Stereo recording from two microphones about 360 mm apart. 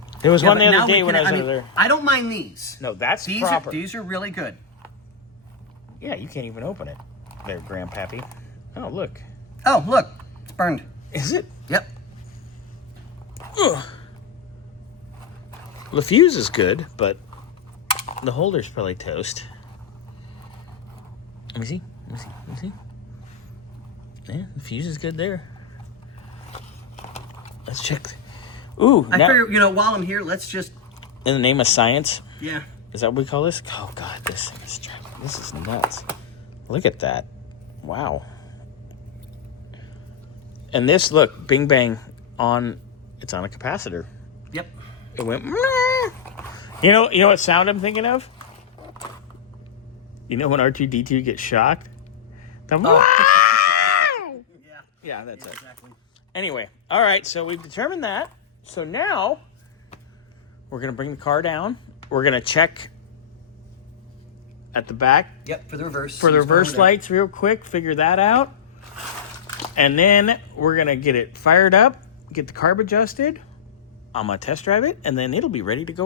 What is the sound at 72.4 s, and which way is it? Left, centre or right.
Speech, left.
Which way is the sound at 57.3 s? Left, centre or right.
Centre.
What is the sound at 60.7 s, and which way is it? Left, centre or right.
Speech, centre.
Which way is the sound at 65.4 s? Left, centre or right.
Centre.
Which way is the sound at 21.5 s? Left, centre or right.
Centre.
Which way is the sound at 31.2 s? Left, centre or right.
Centre.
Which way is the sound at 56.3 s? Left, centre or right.
Centre.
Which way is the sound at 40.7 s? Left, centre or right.
Centre.